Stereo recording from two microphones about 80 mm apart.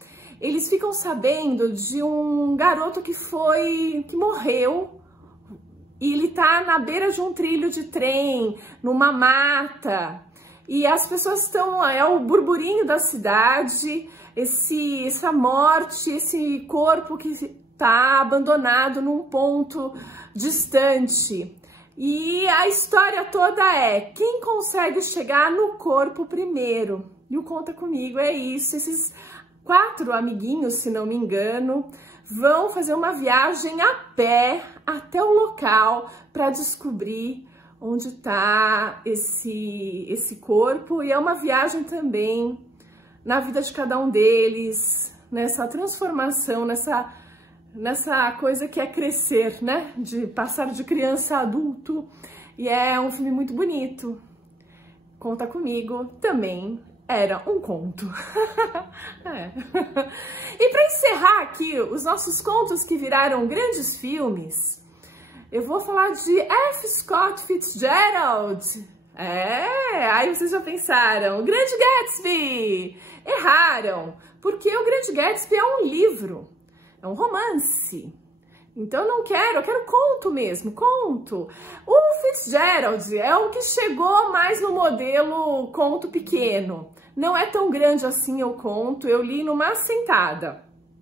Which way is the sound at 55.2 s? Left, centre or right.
Right.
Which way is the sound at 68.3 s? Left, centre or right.
Right.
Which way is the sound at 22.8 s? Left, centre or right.
Right.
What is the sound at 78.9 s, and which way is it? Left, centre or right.
A woman's voice, right.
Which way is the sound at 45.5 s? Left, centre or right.
Right.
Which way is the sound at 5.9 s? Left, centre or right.
Right.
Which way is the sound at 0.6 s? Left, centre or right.
Right.